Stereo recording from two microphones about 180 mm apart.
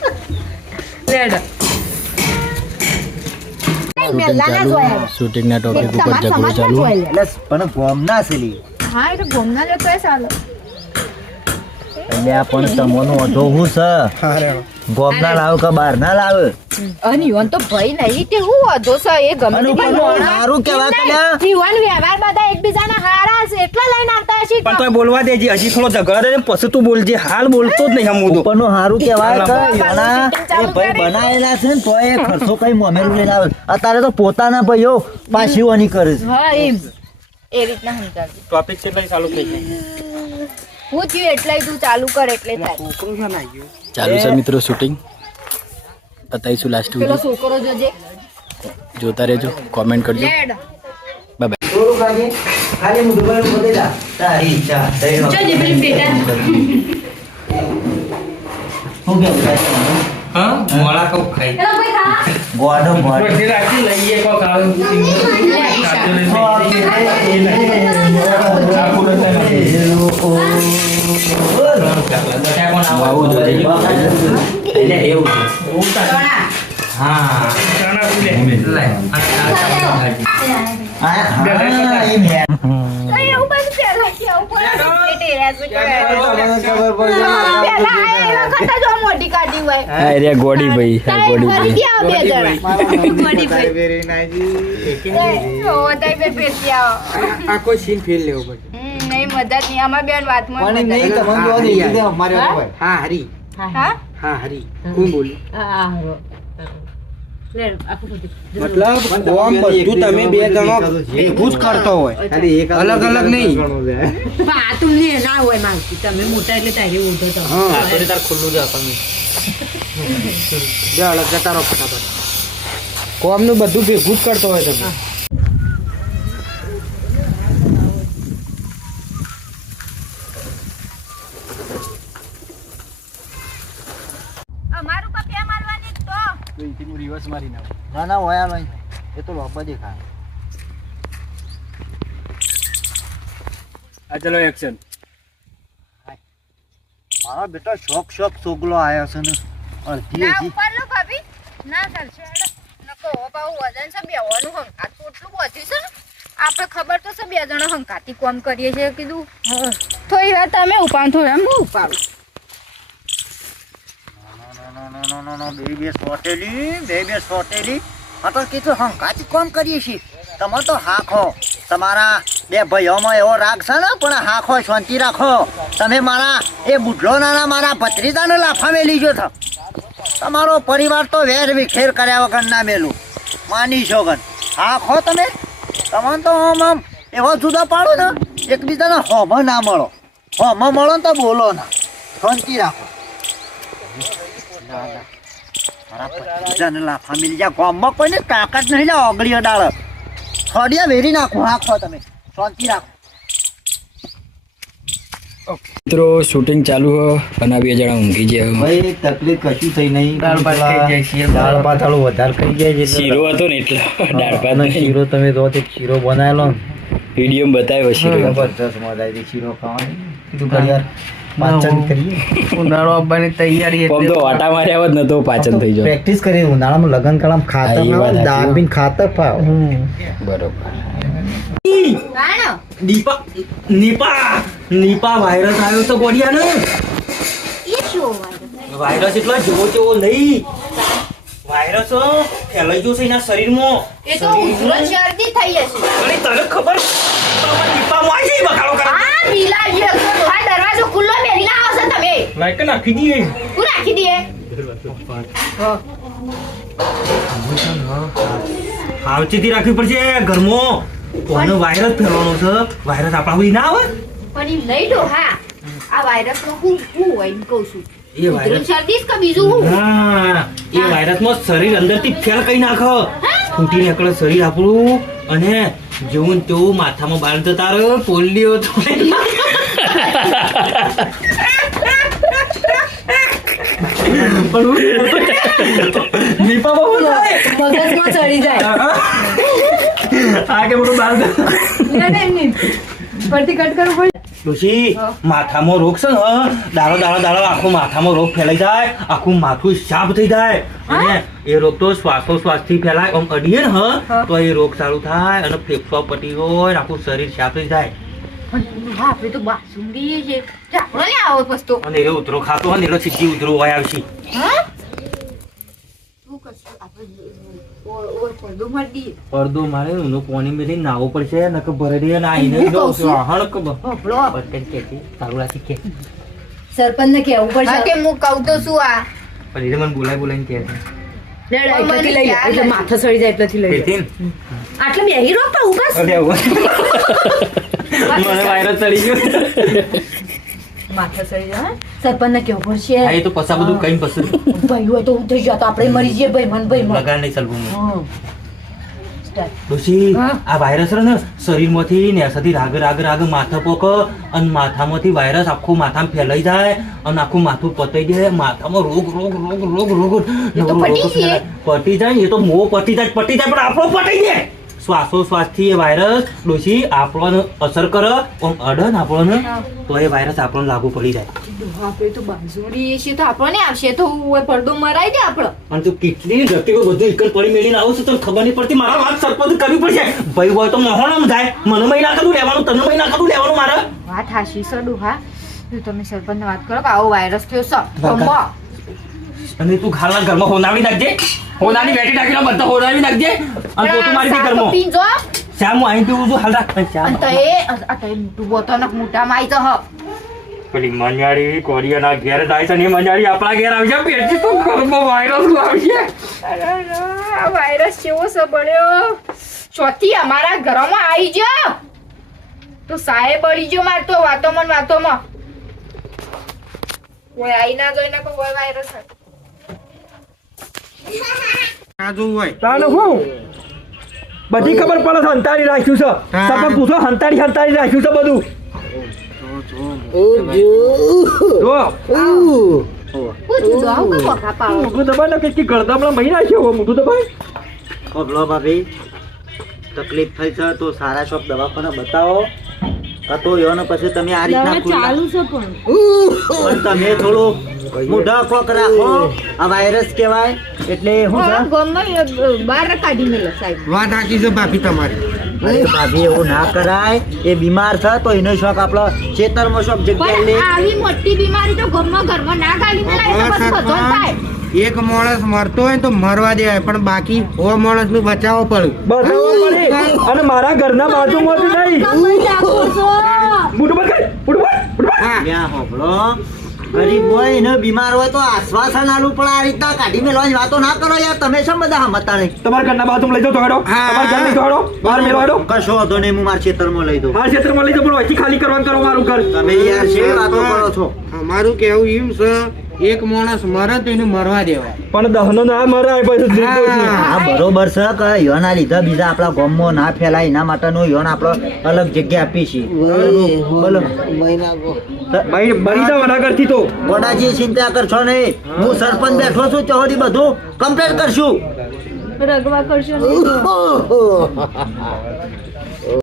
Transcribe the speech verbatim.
shooting ના topic ઉપર ઝઘડો ચાલુ પણ ગોમના છે લી હા એટલે ગોમના જો તો ચાલે એટલે આ પણ તમોનો ઓઢો હું છે ગોમના લાવ કે બહાર ના લાવ અની વન તો ભાઈ નહીં તે હું ઓઢો છે એ ગમે તે સારું કેવા કલ્યા જીવન વ્યવહાર બધા એકબીજાના હારા છે એટલા લઈને આવતા છે પણ તોય બોલવા દેજી હજી થોડો ઝઘડા દે પછી તું બોલજે હાલ બોલતો જ નહીં હમ તો ઉપરનો સારું કેવાય કે યાના એ ભાઈ બનાયેલા છે ને તોય ખર્ચો કઈ મોમેરું લઈને આવે અત્યારે તો પોતાના ભાઈઓ પાછી ઓની કરે છે હા એમ એ રીતના સમજાવજો ટોપિક છે લઈ ચાલુ થઈ જાય હું થયું એટલે તું ચાલુ કર એટલે થાય છોકરો છે ના ગયો ચાલુ છે મિત્રો શૂટિંગ બતાઈશું લાસ્ટ પેલો છોકરો જોજે જોતા રહેજો કોમેન્ટ કરજો બાય બાય થોડું ખાલી ખાલી મુઢ પર બોલે જા તારી ઈચ્છા તઈ જો જે પેલી બેટા હો ગયા હા મોળા કો ખાઈ ચલો ભાઈ ખા ગોડો ગોડો બધી રાખી લઈએ કો ખાવ ગોડી ભાઈ આખો સીન ફેલ લેવો પડે નહીં મદદ નહીં અમાર બેન વાતમાં પણ નહીં તમને દો દે અમારે હા હરી હા હા હરી કોણ બોલી હા લે આખો મતલબ ઓમ બધું તમે બે જણો ભૂત કરતો હોય અલગ અલગ નહીં પાતું લે ના હોય માંગતી તમે મોટા એટલે તારે ઉઠો તો હા તો તાર ખુલ્લું જ આપણ જે અલગ જતારો ફટાફટ કોમ નું બધું ભેગું જ કરતો હોય તમે રિવર્સ મારી નાખ ના ના હોય નહીં એ તો લોબા દેખા આ ચલો એક્શન મારો બેટા શોક શોક સોગલો આયો છે ને અડધી હજી ઉપર લો ભાભી ના ચાલશે નકો બાઉ વજન છે બેવાનું હંકાત પોટલું બોધી છે ને આપણે ખબર તો છે બે જણા હંકાતી કામ કરીએ છે કીધું થોડી વાર તમે ઉપાડ થોડા હું ઉપાડું No no no no no baby સોટેલી baby સોટેલી આ તો કીધું હંકાતી કોમ કરીએ છીએ તમે તો હાખો તમારા બે ભાઈઓમાં એવો રાગ છે ને પણ હાખો શાંતિ રાખો તમે મારા એ બુઢલો નાના મારા ભત્રીજાને લાફા મેલી જો છો તમારો પરિવાર તો વેર વિખેર કર્યા વગર ના મેલું માની છો ગન હાખો તમે તમે તો આમ આમ એવો જુદા પાડો ને એકબીજાને હોમાં ના મળો હોમાં મળો ને તો બોલો ના શાંતિ રાખો મારા ભત્રીજાને લાફા મિલ ગયા ગામમાં કોઈને તાકાત નહીં લે ઓગળી અડાળ થોડિયા વેરી નાખો હાખો તમે શાંતિ રાખો મિત્રો શૂટિંગ ચાલુ હો અને બે જણા ઊંઘી ગયા ભાઈ તકલીફ કશું થઈ નહીં દાળ ભાત ખાઈ જાય છે દાળ ભાત આળું વધારે ખાઈ જાય છે શીરો હતો ને એટલે દાળ ભાતનો શીરો તમે જો તે શીરો બનાવેલો ને વિડીયો બતાવ્યો શીરો જબરજસ્ત મજા આવી શીરો ખાવાની કીધું યાર પાચન કરીએ ઉનાળો આવવાની તૈયારી એટલે તો વાટા માર્યા હોત ને તો પાચન થઈ જાય પ્રેક્ટિસ કરી ઉનાળામાં લગન કળામ ખાતર દાળ બિન ખાતર પાવ બરોબર કાણો દીપા નીપા નીપા વાયરસ આવ્યો તો ગોડિયા ને એ શું વાયરસ એટલો જોવો જોવો નહીં વાયરસ ફેલાઈ ગયો છે એના શરીરમાં એ તો ઉધરો શરદી થઈ હશે અરે તને ખબર દીપા માં આવી બકાળો કરે આ બિલાજી તો આ દરવાજો ખુલ્લો મેલી લાવો છો તમે લાઈક નાખી દીએ હું નાખી દીએ હા સાવચેતી રાખવી પડશે ઘરમાં કોનો વાયરસ ફેલાવાનો છે વાયરસ આપણા હોય ના આવે પણ ઈ લઈ લો હા આ વાયરસ નો હું હું હોય કહું છું એ વાયરસ શરદી કે બીજું હા એ વાયરસમાં શરીર અંદરથી ફેલ કરી નાખો ફૂટી નીકળે શરીર આપણું અને જેવું તેવું માથામાં બાળ તો તારો પોલિયો તો દીપા બાબુ મગજમાં ચડી જાય આ કે મોટું બાળ પરથી કટ કરવું પડે ડોશી માથામાં રોગ છે ને દાડો દાડો દાડો આખું માથામાં રોગ ફેલાઈ જાય આખું માથું સાફ થઈ જાય અને એ રોગ તો શ્વાસોશ્વાસ થી ફેલાય આમ અડીએ ને તો એ રોગ સારું થાય અને ફેફસા પટી હોય આખું શરીર સાફ થઈ જાય આપણે તો બાસુંદી છે ચાપડો લે આવો પસ્તો અને એ ઉતરો ખાતો હોય ને એટલે સીધી ઉતરો હોય આવશે હા તું કશું આપણે ઓર પડદો મારી પડદો મારે નો કોની મેલી નાવો પડશે નક ભરે ના આઈને દો હણક બફળો પટકે કે તારું રાખી કે સરપંચ ને કેવું પડશે કે હું કહું તો શું આ પણ એ મને બોલાય બોલાઈને કે છે એટલેથી લઈ એટલે માથા સડી જાય એટલેથી લઈ આટલે બેહી રોક તો ઉભા મને વાયરસ ચડી ગયો માથા સડી જાય સરપંચ ને કેવું પડશે આ એ તો પસા બધું કઈ પસંદ ભાઈ હોય તો થઈ જાય તો આપણે મરી જઈએ ભાઈ મન ભાઈ લગાડ નહીં ચાલવું હા ડોશી આ વાયરસ ને શરીરમાંથી નેસાથી રાગ રાગ રાગ માથા પોક અને માથામાંથી વાયરસ આખું માથામાં ફેલાઈ જાય અને આખું માથું પતાઈ જાય માથામાં રોગ રોગ રોગ રોગ રોગ પટી જાય એ તો મોં પટી જાય પટી જાય પણ આપણો પટી જાય શ્વાસોશ્વાસ થી એ વાયરસ ડોશી આપણને અસર કરે આમ અડન આપણને તો એ વાયરસ આપણને લાગુ પડી જાય આપણે તો બાજુડી છે તો આપણને આવશે તો પડદો મરાઈ દે આપણો અને તું કેટલી જતી બધું એકલ પડી મેળીને આવું છું તો ખબર નહીં પડતી મારા વાત સરપંચ કરવી પડશે ભાઈ હોય તો મહોણમ જાય મને મહિના કદું લેવાનું તને મહિના કદું લેવાનું મારે વાત હાશી સડું હા તમે સરપંચ વાત કરો આવો વાયરસ થયો સર અને તું ખાલા ઘરમાં હોનાવી નાખજે હોનાની બેટી નાખીને બધા હોનાવી નાખજે અને પોતું મારી દે ઘરમાં પીજો શ્યામ હું અહીં પીવું છું હાલ રાખ શ્યામ તો એ આ તો મોટું બોતોનક મોટામાં આવી તો હ પેલી મંજારી કોરિયાના ઘેર જાય છે ને મંજારી આપણા ઘેર આવી જાય પેટી તો ઘરમાં વાયરસ લાવશે અરે વાયરસ કેવો સબળ્યો ચોથી અમારા ઘરમાં આવી ગયો તો સાહેબ બળી ગયો માર તો વાતોમાં વાતોમાં કોઈ આઈ ના જોઈને કોઈ વાયરસ આ જો હોય તાને હું બધી ખબર પડે છે હંતાડી રાખ્યું છે તમે પૂછો હંતાડી હંતાડી રાખ્યું છે બધું ઓ જો ઓ ઓ તું આવ કે પકા પાવ મોટું દબાઈ ને કે ગળદામણા મહી નાખ્યો મોટું દબાઈ ઓબલો ભાભી તકલીફ થઈ છે તો સારા શોપ દવાખાના બતાવો તો યોને પછી તમે આ રીતના ચાલુ છે પણ પણ તમે થોડું મોઢા ફોક રાખો આ વાયરસ કહેવાય એટલે હું ગમે બહાર કાઢી મેલો સાહેબ વાત સાચી છે ભાભી તમારી ભાભી એવું ના કરાય એ બીમાર છે તો એનો શોખ આપણો ખેતરમાં શોખ જગ્યાએ લે આવી મોટી બીમારી તો ગમમાં ઘરમાં ના ગાલી મેલાય તો બસ બધો થાય એક માણસ મરતો હોય તો મરવા દેવાય પણ બાકી ઓ માણસ નું બચાવવો પડે બચાવવો પડે અને મારા ઘરના બાજુમાં જ નહીં મુઠબત મુઠબત હા લ્યા હોબળો ગરીબ હોય ને બીમાર હોય તો આશ્વાસન આલું પણ આ રીતના કાઢી મેલવાની વાતો ના કરો યાર તમે શું બધા હમતા નહીં તમારા ઘરના બાજુમાં લઈ જાઓ તો હેડો તમારા ઘર લઈ જાઓ બહાર મેલો હેડો કશો વાંધો નહીં હું મારા ખેતરમાં લઈ દઉં મારા ખેતરમાં લઈ જાઓ પણ અહીંથી ખાલી કરવાનું કરો મારું ઘર તમે યાર છે વાતો કરો છો મારું કેવું એમ છે એક માણસ મરે તો એને મરવા દેવાય પણ દહનો ના મરાય પછી આ બરોબર છે કે યોના લીધા બીજા આપણા ગામમાં ના ફેલાય એના માટેનો યોન આપણો અલગ જગ્યા આપી છે બોલો મહિના ભાઈ બની જાવ નગરથી તો ગોડાજી ચિંતા કરશો નહીં હું સરપંચ બેઠો છું ચોહડી બધું કમ્પ્લીટ કરશું રગવા કરશો નહીં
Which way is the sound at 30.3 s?
15° right (ahead or behind).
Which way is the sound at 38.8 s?
30° left (ahead or behind).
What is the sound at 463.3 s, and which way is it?
Speech, centre (ahead or behind).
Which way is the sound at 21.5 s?
35° left (ahead or behind).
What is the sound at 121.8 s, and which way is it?
Snake, 35° right (ahead or behind).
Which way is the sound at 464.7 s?
Centre (ahead or behind).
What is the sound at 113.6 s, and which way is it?
Speech, 75° left (ahead or behind).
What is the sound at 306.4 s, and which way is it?
Speech, 25° left (ahead or behind).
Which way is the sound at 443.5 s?
10° left (ahead or behind).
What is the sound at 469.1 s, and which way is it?
A man's voice, 20° left (ahead or behind).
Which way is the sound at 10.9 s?
75° left (ahead or behind).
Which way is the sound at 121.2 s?
20° right (ahead or behind).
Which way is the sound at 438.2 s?
5° left (ahead or behind).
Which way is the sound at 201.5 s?
5° right (ahead or behind).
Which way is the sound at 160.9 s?
50° left (ahead or behind).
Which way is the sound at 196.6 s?
5° left (ahead or behind).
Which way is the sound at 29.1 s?
5° left (ahead or behind).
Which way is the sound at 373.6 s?
45° right (ahead or behind).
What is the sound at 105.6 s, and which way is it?
Speech, 25° left (ahead or behind).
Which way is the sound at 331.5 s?
90° left.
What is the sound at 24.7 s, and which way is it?
Speech, 10° right (ahead or behind).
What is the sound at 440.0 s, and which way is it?
Speech, centre (ahead or behind).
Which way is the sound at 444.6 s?
20° left (ahead or behind).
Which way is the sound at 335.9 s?
15° left (ahead or behind).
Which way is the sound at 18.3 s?
Centre (ahead or behind).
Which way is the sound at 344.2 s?
20° left (ahead or behind).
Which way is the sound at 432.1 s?
50° left (ahead or behind).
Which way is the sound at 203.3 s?
5° right (ahead or behind).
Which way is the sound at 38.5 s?
10° left (ahead or behind).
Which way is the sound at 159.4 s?
Centre (ahead or behind).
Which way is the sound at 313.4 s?
5° right (ahead or behind).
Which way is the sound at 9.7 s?
60° left (ahead or behind).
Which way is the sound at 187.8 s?
10° left (ahead or behind).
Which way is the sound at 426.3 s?
Centre (ahead or behind).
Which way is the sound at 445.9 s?
25° left (ahead or behind).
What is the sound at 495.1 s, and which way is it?
A man's voice, 15° left (ahead or behind).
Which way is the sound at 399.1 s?
10° right (ahead or behind).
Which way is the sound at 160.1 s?
20° left (ahead or behind).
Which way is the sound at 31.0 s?
35° left (ahead or behind).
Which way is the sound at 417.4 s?
40° right (ahead or behind).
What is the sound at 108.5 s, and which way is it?
Speech, 30° right (ahead or behind).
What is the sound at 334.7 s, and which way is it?
A woman's voice, 80° left.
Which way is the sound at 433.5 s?
20° right (ahead or behind).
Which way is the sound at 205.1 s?
10° left (ahead or behind).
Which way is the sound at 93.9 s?
90° left.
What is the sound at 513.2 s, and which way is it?
Speech, 25° left (ahead or behind).